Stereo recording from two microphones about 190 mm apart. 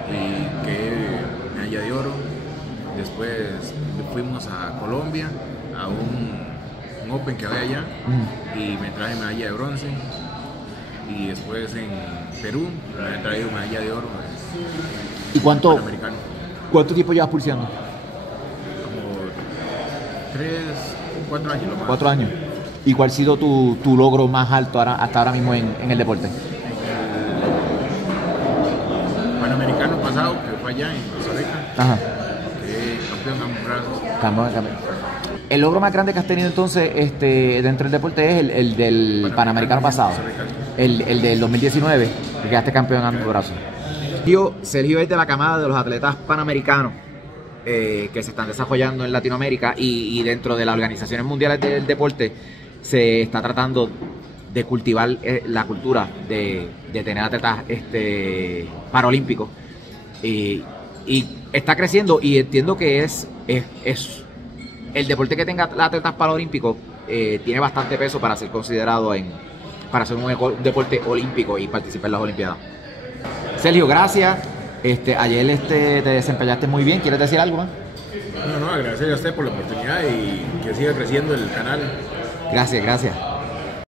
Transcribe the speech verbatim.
y quedé medalla de oro. Después fuimos a Colombia a un, un Open que había allá mm. y me traje medalla de bronce. Y después en Perú me he traído medalla de oro. ¿Y cuánto, cuánto tiempo llevas pulseando? Como tres, cuatro años. Lo cuatro años. ¿Y cuál ha sido tu, tu logro más alto ahora, hasta ahora mismo en, en el deporte? El Panamericano pasado, que fue allá en Costa Rica. Ajá. Que campeón de ambos brazos. Campeón, campeón. El logro más grande que has tenido entonces este, dentro del deporte es el, el del Panamericano, Panamericano pasado. El, el del dos mil diecinueve, que quedaste campeón en ambos brazos. Sergio, Sergio es de la camada de los atletas panamericanos eh, que se están desarrollando en Latinoamérica y, y dentro de las organizaciones mundiales del deporte se está tratando de cultivar eh, la cultura de, de tener atletas este, paralímpicos y, y está creciendo y entiendo que es, es, es el deporte que tenga atletas paralímpicos eh, tiene bastante peso para ser considerado en para ser un deporte olímpico y participar en las Olimpiadas. Sergio, gracias. Este, ayer este, te desempeñaste muy bien. ¿Quieres decir algo más? No, no, agradecerle a usted por la oportunidad y que siga creciendo el canal. Gracias, gracias.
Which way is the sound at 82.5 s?
15° right (ahead or behind).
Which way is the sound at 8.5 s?
5° left (ahead or behind).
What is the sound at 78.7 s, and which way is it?
Speech, 5° left (ahead or behind).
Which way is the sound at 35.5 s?
15° right (ahead or behind).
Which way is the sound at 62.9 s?
10° left (ahead or behind).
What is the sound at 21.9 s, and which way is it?
A man's voice, 20° right (ahead or behind).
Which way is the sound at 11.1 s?
5° left (ahead or behind).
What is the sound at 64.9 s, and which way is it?
A man's voice, 5° left (ahead or behind).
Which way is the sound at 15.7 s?
25° right (ahead or behind).